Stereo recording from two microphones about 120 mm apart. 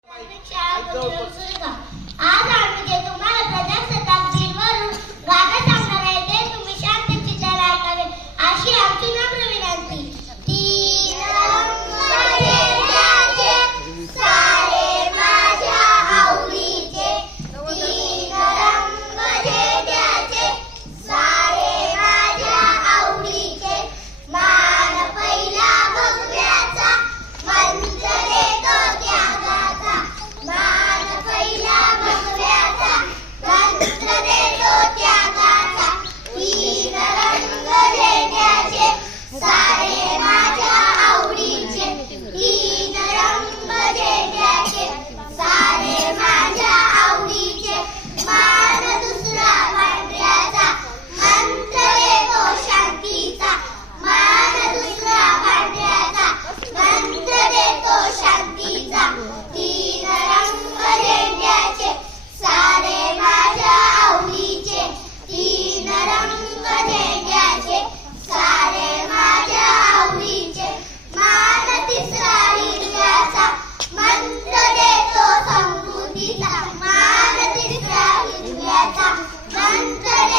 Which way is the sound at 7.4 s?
10° right (ahead or behind).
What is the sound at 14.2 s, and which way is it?
Child singing, 10° right (ahead or behind).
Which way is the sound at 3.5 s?
15° right (ahead or behind).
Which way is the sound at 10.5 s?
25° right (ahead or behind).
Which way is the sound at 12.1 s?
10° right (ahead or behind).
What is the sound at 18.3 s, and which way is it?
Child singing, 30° right (ahead or behind).